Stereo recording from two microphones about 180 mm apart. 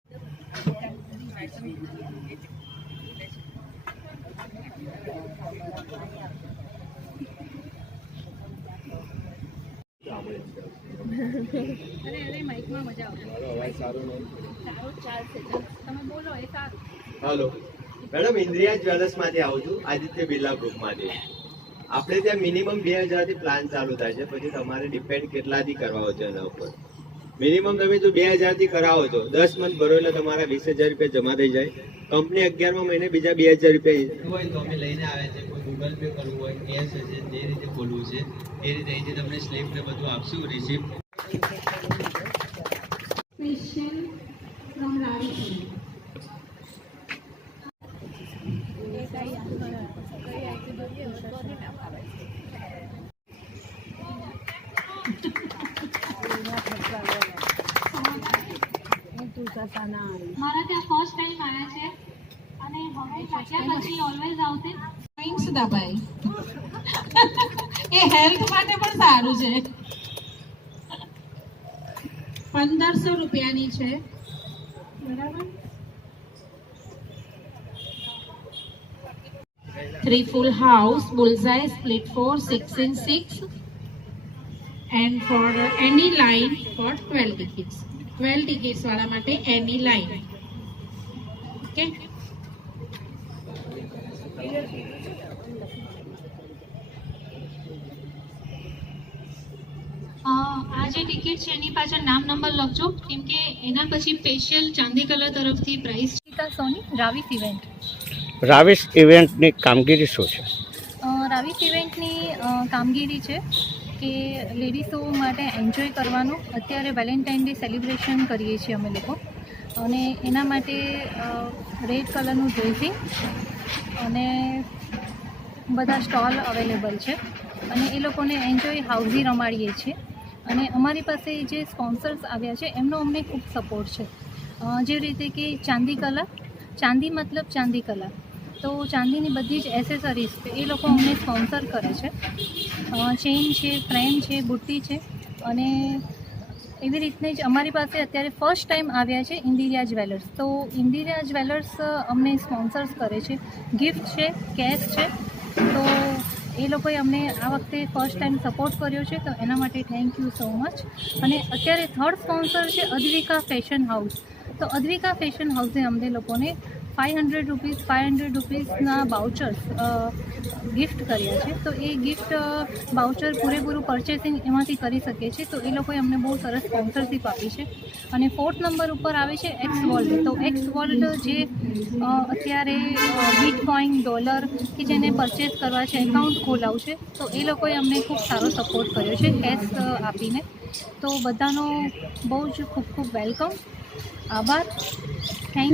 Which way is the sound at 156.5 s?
Centre (ahead or behind).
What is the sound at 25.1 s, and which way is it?
A man's voice, 60° right (ahead or behind).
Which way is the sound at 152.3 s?
5° right (ahead or behind).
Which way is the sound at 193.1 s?
Centre (ahead or behind).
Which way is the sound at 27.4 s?
80° right.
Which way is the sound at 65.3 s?
10° left (ahead or behind).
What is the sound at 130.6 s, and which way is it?
A woman's voice, centre (ahead or behind).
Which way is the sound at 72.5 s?
50° left (ahead or behind).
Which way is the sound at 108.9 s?
5° right (ahead or behind).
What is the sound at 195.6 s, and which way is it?
A woman's voice, 5° right (ahead or behind).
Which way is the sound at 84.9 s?
50° right (ahead or behind).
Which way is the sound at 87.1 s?
90° right.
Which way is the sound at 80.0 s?
30° right (ahead or behind).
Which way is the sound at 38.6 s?
60° right (ahead or behind).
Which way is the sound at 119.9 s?
Centre (ahead or behind).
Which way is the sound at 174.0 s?
5° right (ahead or behind).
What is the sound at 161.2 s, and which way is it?
Speech, centre (ahead or behind).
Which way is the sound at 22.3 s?
50° right (ahead or behind).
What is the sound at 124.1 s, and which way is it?
Speech, centre (ahead or behind).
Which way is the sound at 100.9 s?
5° right (ahead or behind).